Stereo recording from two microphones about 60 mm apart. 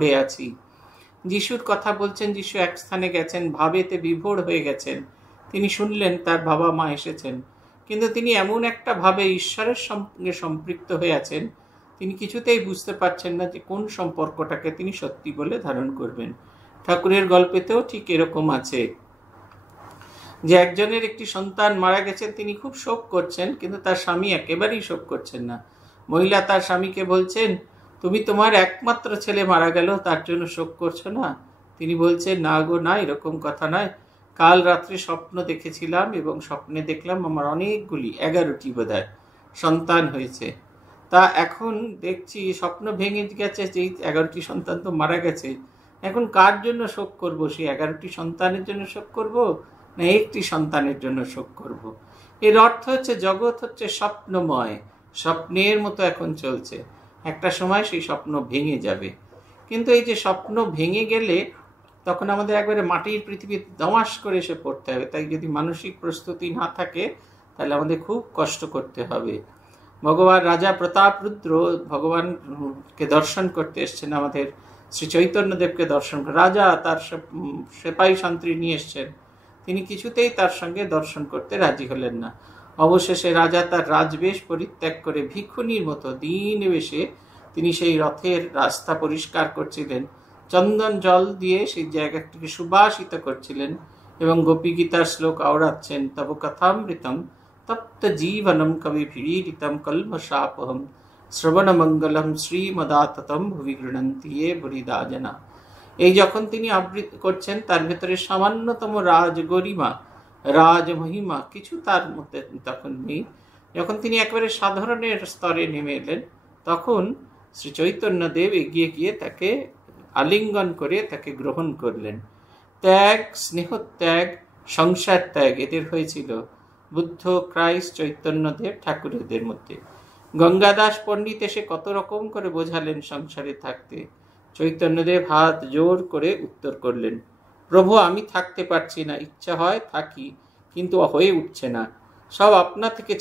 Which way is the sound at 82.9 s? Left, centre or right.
Centre.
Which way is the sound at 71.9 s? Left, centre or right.
Centre.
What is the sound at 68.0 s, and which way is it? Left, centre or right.
Speech, centre.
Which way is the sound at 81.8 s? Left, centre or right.
Centre.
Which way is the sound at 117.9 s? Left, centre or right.
Centre.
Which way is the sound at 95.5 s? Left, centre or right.
Centre.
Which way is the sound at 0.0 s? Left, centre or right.
Centre.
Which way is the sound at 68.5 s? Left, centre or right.
Centre.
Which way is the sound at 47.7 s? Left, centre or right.
Centre.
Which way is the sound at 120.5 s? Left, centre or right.
Centre.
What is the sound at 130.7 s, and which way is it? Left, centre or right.
Speech, centre.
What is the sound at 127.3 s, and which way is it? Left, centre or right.
Speech, centre.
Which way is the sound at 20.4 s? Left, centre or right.
Centre.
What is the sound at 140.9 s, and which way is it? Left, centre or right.
Speech, centre.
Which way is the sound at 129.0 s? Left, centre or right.
Centre.